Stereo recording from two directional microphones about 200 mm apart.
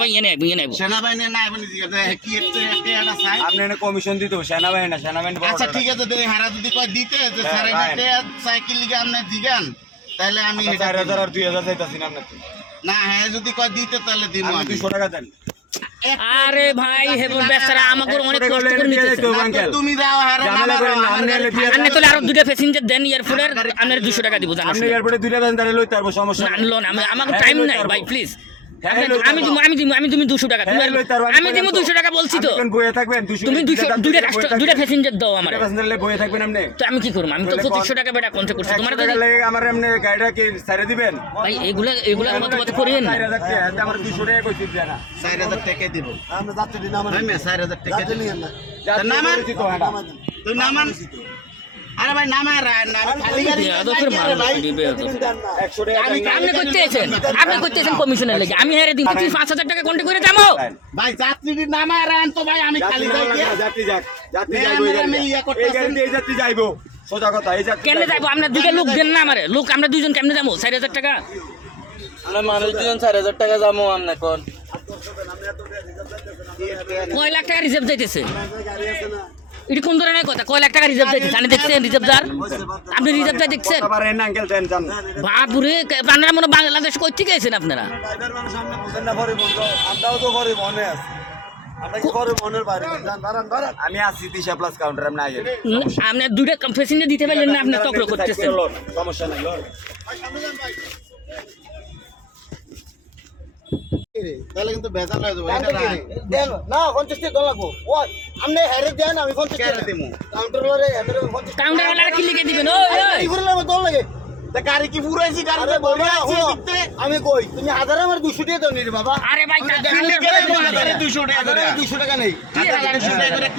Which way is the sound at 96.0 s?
55° left (ahead or behind).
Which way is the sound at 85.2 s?
50° left (ahead or behind).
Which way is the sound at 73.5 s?
30° left (ahead or behind).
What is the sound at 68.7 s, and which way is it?
A man's voice, 55° left (ahead or behind).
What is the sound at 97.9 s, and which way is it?
Speech, 65° left (ahead or behind).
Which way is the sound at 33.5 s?
80° left.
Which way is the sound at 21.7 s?
60° left (ahead or behind).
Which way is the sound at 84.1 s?
5° right (ahead or behind).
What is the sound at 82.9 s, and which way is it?
A man's voice, 60° left (ahead or behind).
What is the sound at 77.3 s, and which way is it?
Speech, 50° left (ahead or behind).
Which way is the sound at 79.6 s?
70° left (ahead or behind).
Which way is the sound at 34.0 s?
60° left (ahead or behind).